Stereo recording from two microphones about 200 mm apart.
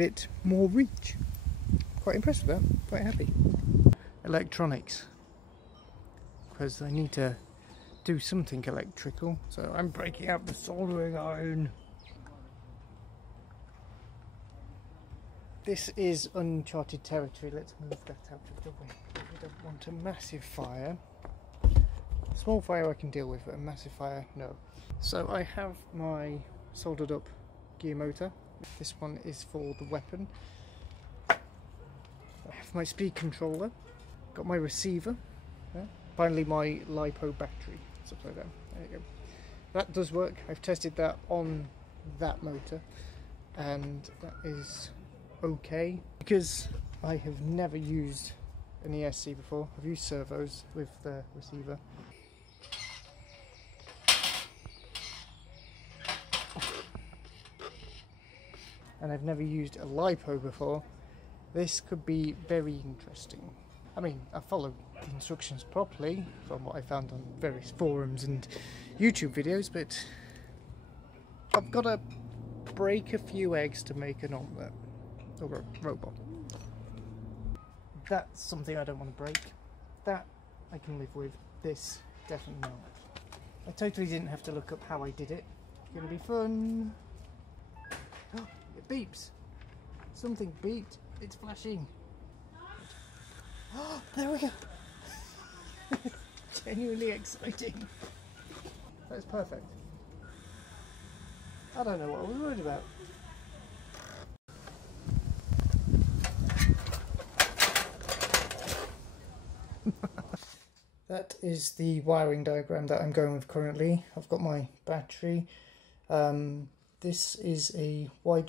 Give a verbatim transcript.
bit more reach. Quite impressed with that, quite happy. Electronics, because I need to do something electrical, so I'm breaking out the soldering iron. This is uncharted territory. Let's move that out of the way. We don't want a massive fire. A small fire I can deal with, but a massive fire, no. So I have my soldered up gear motor. This one is for the weapon. I have my speed controller. Got my receiver. Yeah. Finally my LiPo battery. It's upside down. There you go. That does work. I've tested that on that motor, and that is okay, because I have never used an E S C before. I've used servos with the receiver. And I've never used a LiPo before. This could be very interesting. I mean, I followed the instructions properly from what I found on various forums and YouTube videos, but I've got to break a few eggs to make an omelette. Or a robot. That's something I don't want to break. That I can live with. This, definitely not. I totally didn't have to look up how I did it. It's going to be fun. Oh, it beeps. Something beeped. It's flashing. Oh, there we go. Genuinely exciting. That's perfect. I don't know what I was worried about. That is the wiring diagram that I'm going with currently. I've got my battery. Um, this is a Y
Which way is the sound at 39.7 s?
5° right (ahead or behind).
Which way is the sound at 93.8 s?
20° left (ahead or behind).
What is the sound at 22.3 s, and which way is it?
Speech, 10° left (ahead or behind).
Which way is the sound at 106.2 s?
10° left (ahead or behind).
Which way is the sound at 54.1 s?
Centre (ahead or behind).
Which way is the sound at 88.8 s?
15° left (ahead or behind).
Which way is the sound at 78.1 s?
10° left (ahead or behind).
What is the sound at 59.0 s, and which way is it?
Speech, 10° left (ahead or behind).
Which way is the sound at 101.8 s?
20° left (ahead or behind).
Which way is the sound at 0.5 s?
10° left (ahead or behind).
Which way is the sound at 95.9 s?
10° left (ahead or behind).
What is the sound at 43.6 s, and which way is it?
Speech, 5° right (ahead or behind).